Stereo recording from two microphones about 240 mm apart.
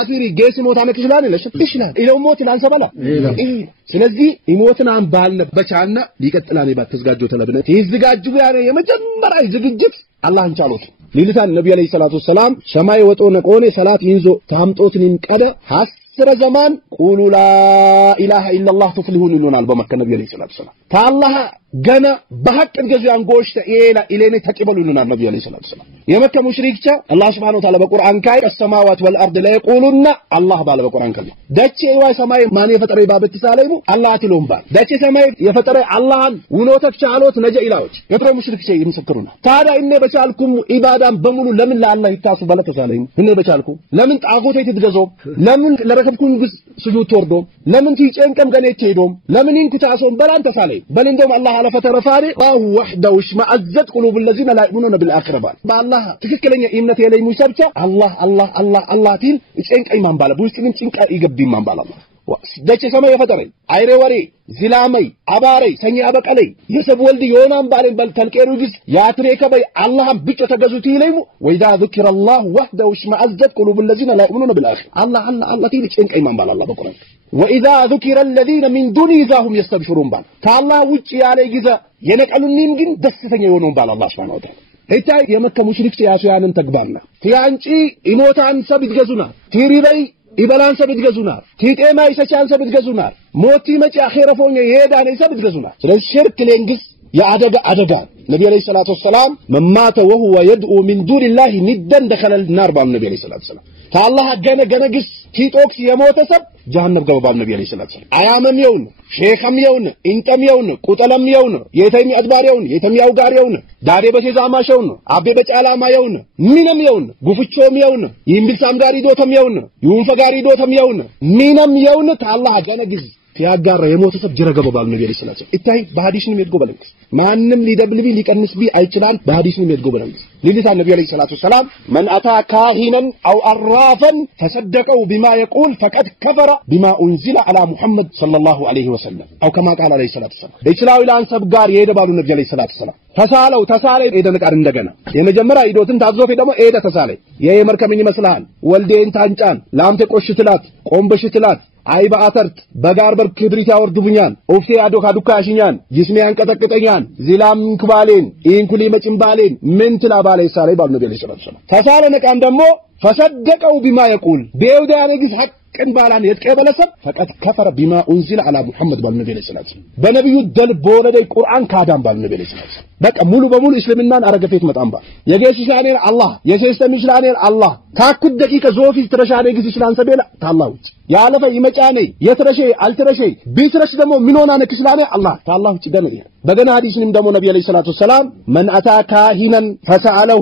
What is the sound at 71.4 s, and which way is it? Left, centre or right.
A man's voice, right.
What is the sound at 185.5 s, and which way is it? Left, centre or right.
A man's voice, right.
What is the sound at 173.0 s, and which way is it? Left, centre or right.
A man's voice, right.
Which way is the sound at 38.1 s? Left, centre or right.
Right.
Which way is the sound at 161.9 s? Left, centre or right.
Right.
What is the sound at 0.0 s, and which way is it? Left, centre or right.
Speech, right.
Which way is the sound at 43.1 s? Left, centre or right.
Right.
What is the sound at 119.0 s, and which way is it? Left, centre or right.
A man's voice, right.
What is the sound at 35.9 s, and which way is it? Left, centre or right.
A man's voice, right.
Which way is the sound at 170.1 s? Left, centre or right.
Right.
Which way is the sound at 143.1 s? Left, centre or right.
Right.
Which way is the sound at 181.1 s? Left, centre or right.
Right.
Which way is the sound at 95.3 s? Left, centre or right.
Right.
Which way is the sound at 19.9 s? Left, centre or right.
Right.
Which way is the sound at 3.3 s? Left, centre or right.
Right.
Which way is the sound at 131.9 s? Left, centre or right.
Right.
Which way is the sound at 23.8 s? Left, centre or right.
Right.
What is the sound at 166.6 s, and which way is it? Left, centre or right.
A man's voice, right.